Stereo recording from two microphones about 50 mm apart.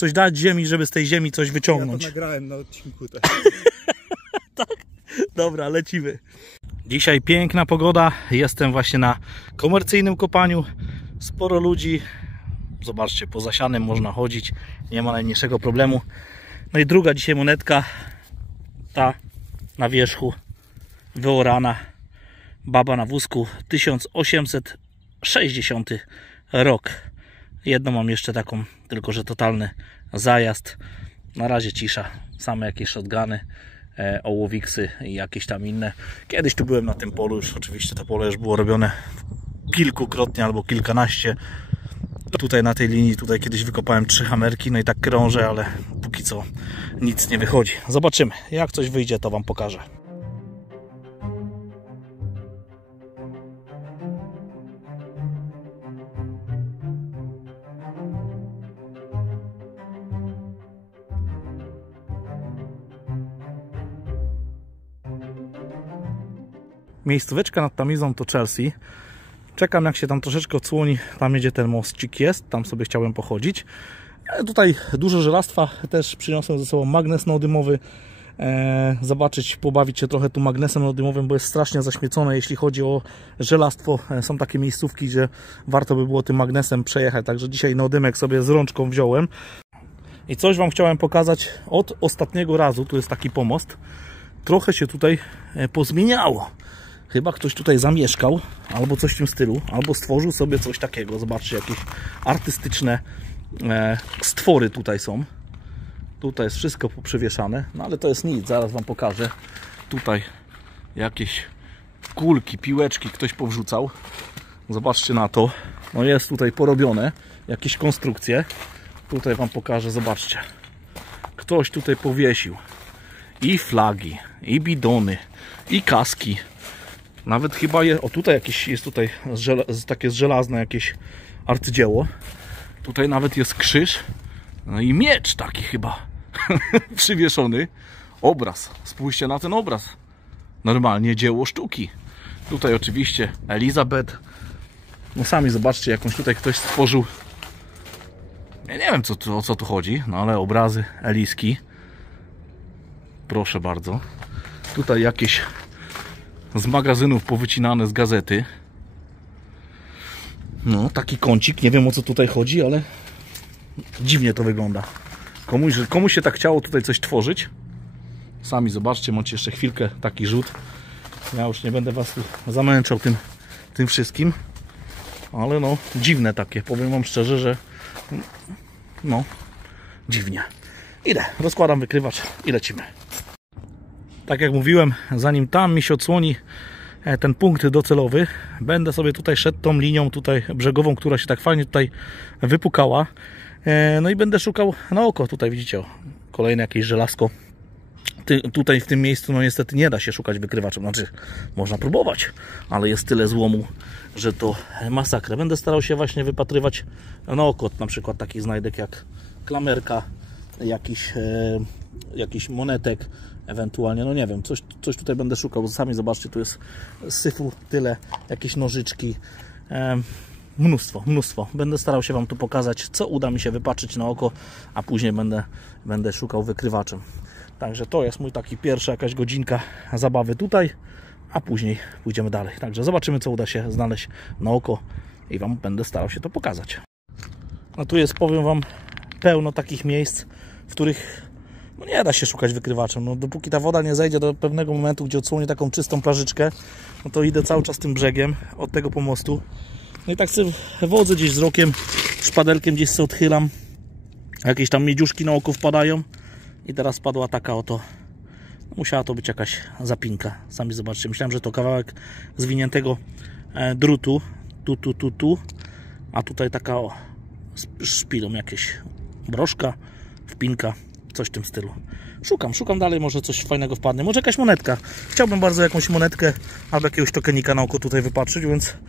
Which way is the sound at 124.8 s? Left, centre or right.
Centre.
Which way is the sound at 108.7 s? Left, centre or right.
Right.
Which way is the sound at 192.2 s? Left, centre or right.
Right.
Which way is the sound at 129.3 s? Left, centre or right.
Centre.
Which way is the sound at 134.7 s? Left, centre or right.
Right.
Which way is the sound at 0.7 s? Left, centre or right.
Right.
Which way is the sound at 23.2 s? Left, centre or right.
Centre.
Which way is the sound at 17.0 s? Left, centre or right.
Centre.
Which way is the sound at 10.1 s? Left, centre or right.
Left.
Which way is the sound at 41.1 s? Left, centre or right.
Right.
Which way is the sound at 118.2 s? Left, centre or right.
Right.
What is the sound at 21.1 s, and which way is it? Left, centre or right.
Speech, centre.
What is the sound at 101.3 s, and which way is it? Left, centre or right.
Speech, centre.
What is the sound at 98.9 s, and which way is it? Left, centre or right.
Speech, right.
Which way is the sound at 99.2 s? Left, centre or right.
Right.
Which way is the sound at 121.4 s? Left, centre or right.
Right.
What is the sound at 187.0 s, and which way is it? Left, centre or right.
A man's voice, right.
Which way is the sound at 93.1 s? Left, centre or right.
Right.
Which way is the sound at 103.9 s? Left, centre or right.
Centre.